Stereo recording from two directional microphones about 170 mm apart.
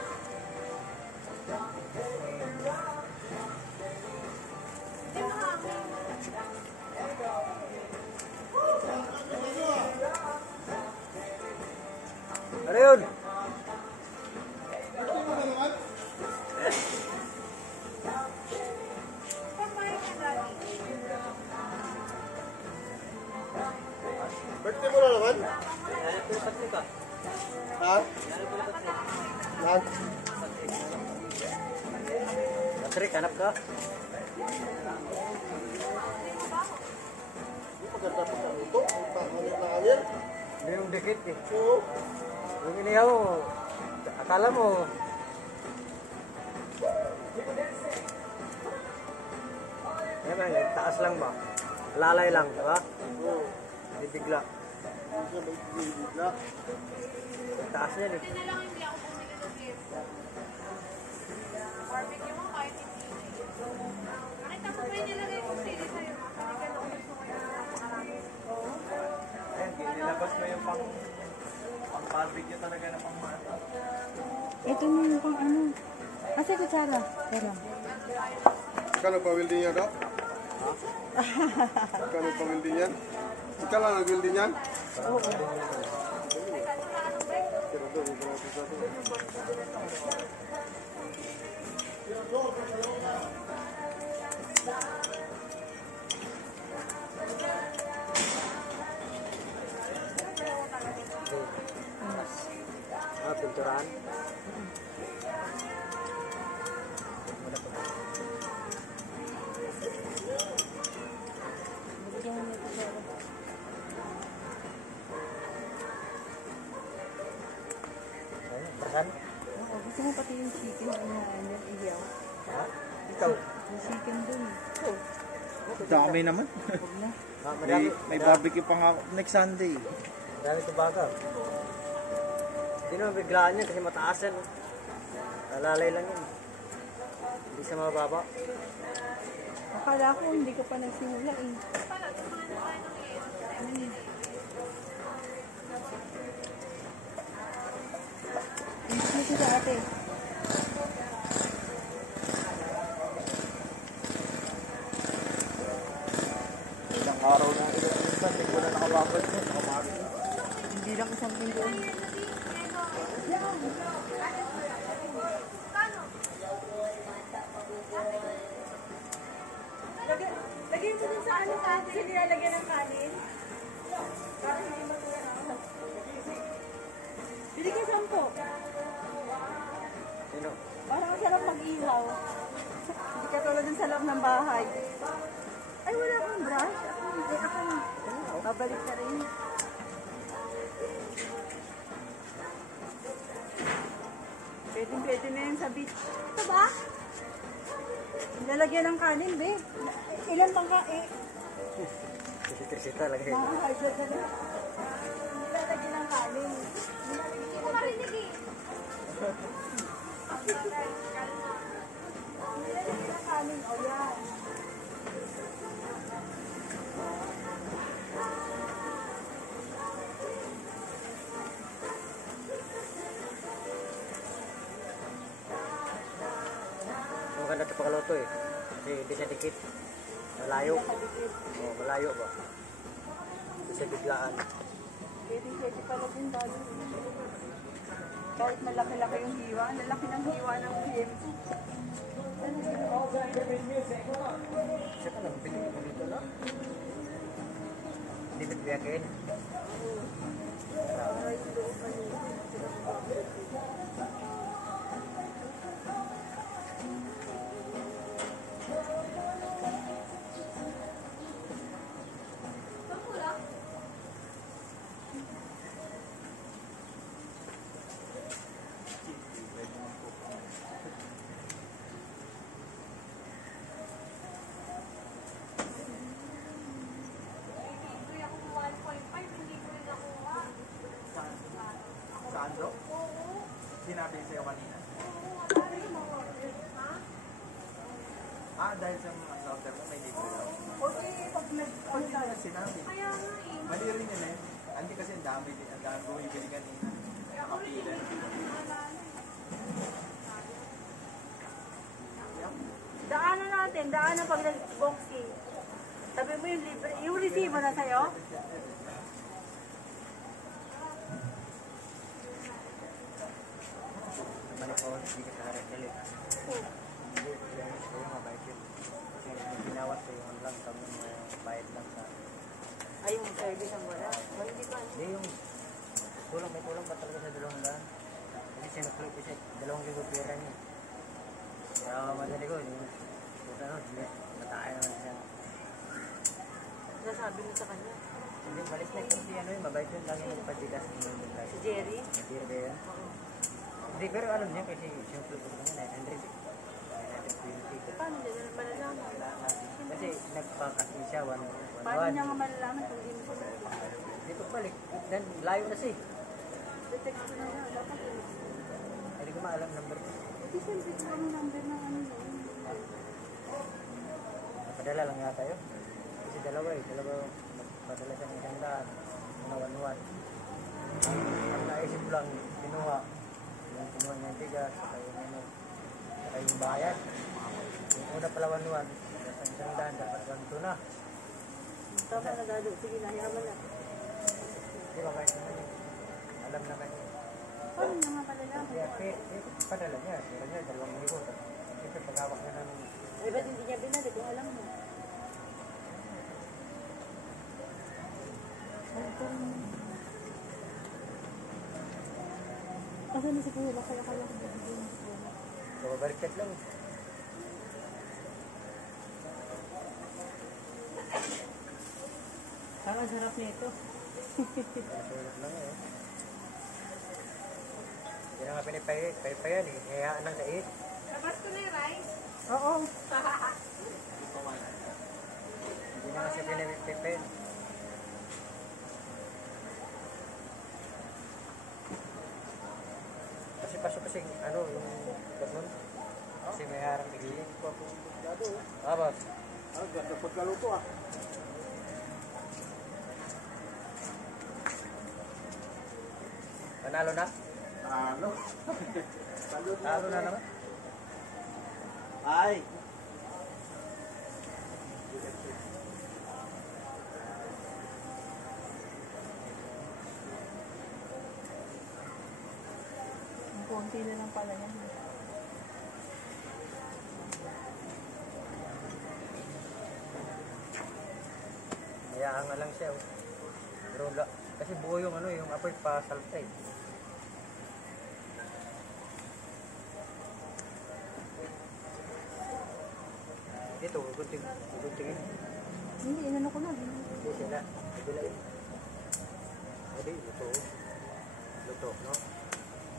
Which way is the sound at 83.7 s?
Centre (ahead or behind).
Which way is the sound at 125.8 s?
70° right (ahead or behind).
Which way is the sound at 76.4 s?
30° left (ahead or behind).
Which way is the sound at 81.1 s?
45° left (ahead or behind).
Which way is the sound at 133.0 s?
15° left (ahead or behind).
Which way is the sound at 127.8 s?
75° right (ahead or behind).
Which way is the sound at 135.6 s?
10° left (ahead or behind).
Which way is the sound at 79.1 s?
Centre (ahead or behind).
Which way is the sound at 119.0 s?
30° left (ahead or behind).